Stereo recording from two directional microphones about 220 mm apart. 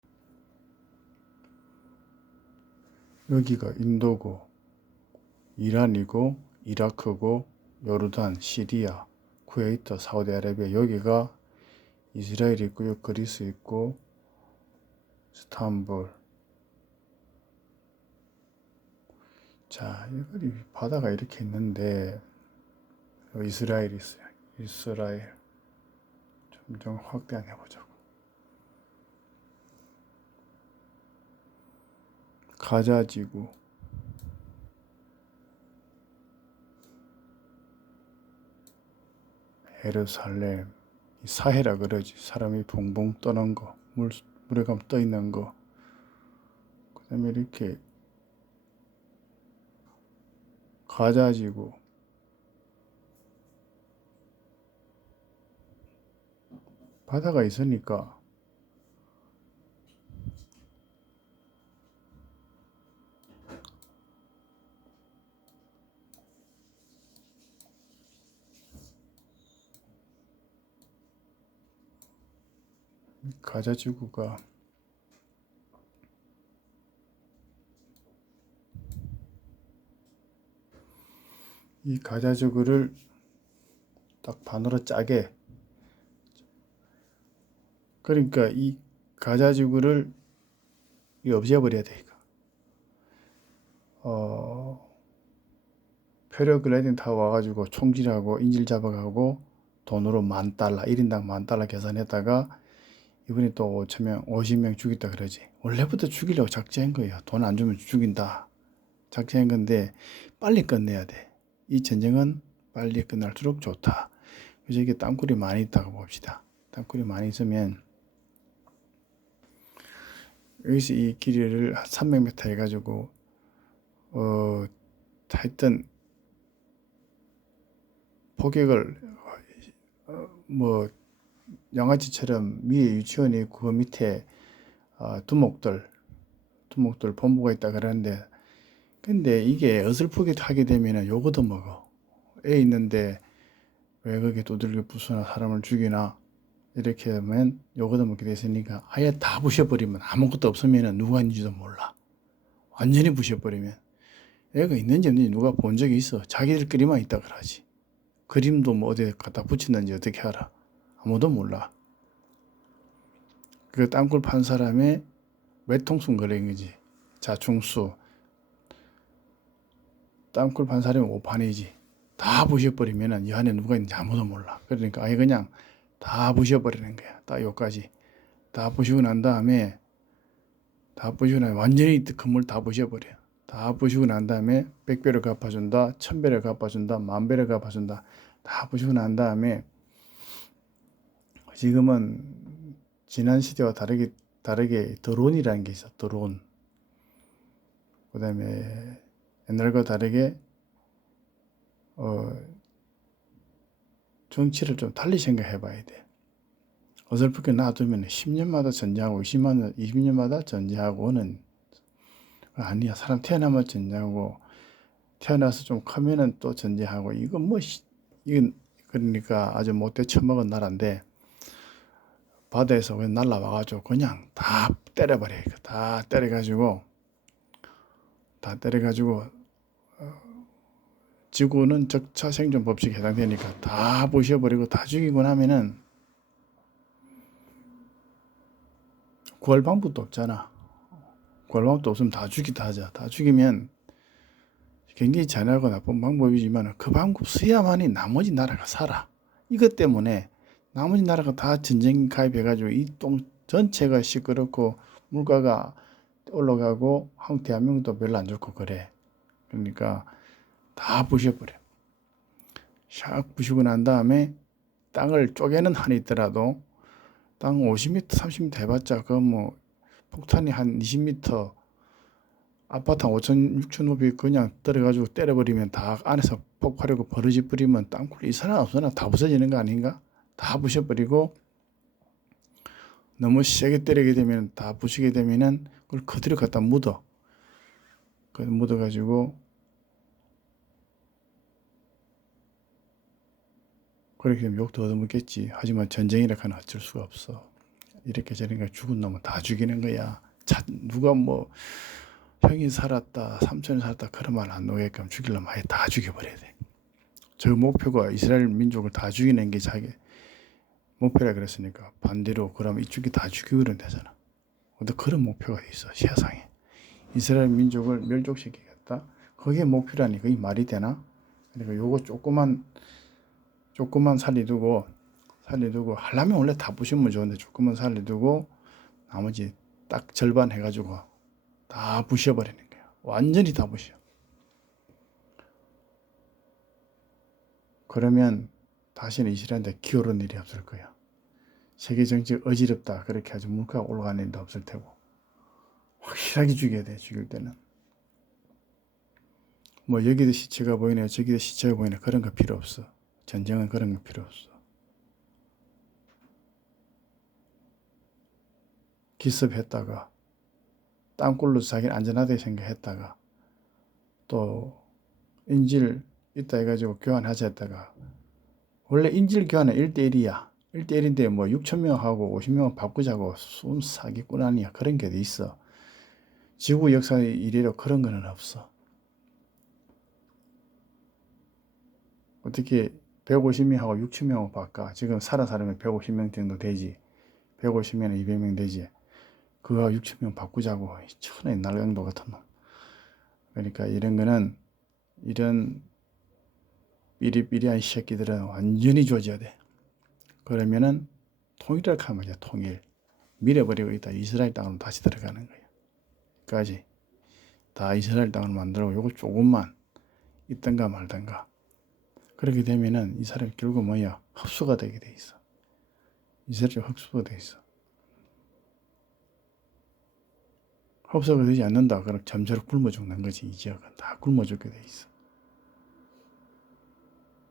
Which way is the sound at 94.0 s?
15° right (ahead or behind).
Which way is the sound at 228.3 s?
30° right (ahead or behind).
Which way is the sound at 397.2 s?
20° right (ahead or behind).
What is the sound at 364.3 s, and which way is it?
Speech, 20° right (ahead or behind).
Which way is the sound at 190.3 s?
15° right (ahead or behind).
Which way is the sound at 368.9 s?
20° right (ahead or behind).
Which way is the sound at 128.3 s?
40° right (ahead or behind).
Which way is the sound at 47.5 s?
20° right (ahead or behind).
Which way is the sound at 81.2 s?
5° right (ahead or behind).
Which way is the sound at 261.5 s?
30° right (ahead or behind).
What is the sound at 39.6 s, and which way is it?
Speech, 20° right (ahead or behind).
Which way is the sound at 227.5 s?
30° right (ahead or behind).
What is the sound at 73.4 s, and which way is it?
Speech, 20° right (ahead or behind).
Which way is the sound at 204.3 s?
20° right (ahead or behind).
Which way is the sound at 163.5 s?
35° right (ahead or behind).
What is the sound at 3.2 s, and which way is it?
Speech, 15° right (ahead or behind).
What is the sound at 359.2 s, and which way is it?
Speech, 20° right (ahead or behind).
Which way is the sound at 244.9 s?
35° right (ahead or behind).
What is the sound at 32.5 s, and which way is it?
Speech, 25° right (ahead or behind).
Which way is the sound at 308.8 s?
40° right (ahead or behind).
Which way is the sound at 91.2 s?
25° right (ahead or behind).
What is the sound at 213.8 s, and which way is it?
Speech, 25° right (ahead or behind).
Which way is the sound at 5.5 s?
25° right (ahead or behind).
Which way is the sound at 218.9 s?
35° right (ahead or behind).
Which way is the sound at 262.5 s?
30° right (ahead or behind).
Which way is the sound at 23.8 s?
10° right (ahead or behind).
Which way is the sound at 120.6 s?
30° right (ahead or behind).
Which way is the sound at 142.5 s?
30° right (ahead or behind).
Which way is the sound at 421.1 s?
25° right (ahead or behind).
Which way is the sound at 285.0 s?
35° right (ahead or behind).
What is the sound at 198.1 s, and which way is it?
Speech, 20° right (ahead or behind).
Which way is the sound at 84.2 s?
20° right (ahead or behind).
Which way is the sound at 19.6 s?
20° right (ahead or behind).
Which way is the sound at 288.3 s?
30° right (ahead or behind).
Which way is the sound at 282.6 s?
35° right (ahead or behind).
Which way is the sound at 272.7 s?
30° right (ahead or behind).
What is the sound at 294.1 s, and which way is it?
Speech, 25° right (ahead or behind).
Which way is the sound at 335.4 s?
15° right (ahead or behind).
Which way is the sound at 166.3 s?
35° right (ahead or behind).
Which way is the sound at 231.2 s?
35° right (ahead or behind).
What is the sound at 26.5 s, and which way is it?
Speech, 10° right (ahead or behind).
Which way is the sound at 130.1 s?
40° right (ahead or behind).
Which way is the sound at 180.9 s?
35° right (ahead or behind).